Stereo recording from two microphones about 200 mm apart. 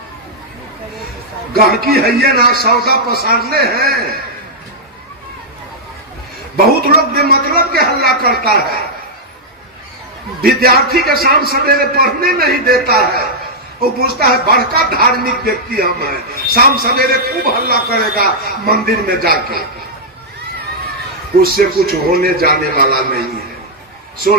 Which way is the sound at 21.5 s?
50° right (ahead or behind).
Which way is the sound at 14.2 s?
50° right (ahead or behind).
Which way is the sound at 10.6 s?
50° right (ahead or behind).